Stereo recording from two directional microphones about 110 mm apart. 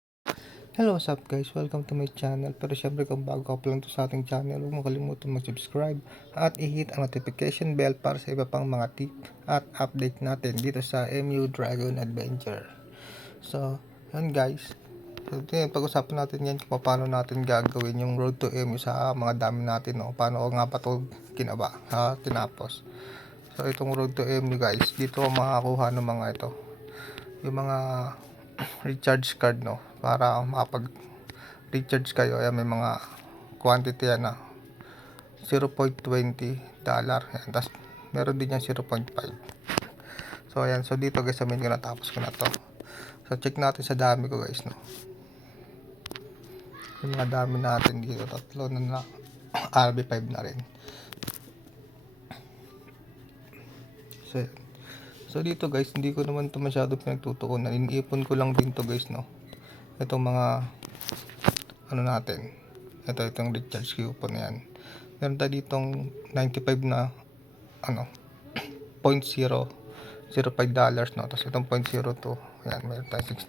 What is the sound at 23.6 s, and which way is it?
Speech, 15° right (ahead or behind).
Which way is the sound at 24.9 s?
Centre (ahead or behind).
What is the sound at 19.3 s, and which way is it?
A man's voice, 20° right (ahead or behind).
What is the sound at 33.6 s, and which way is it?
Speech, 20° right (ahead or behind).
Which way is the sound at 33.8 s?
5° right (ahead or behind).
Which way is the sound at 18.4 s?
5° right (ahead or behind).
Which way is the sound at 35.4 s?
Centre (ahead or behind).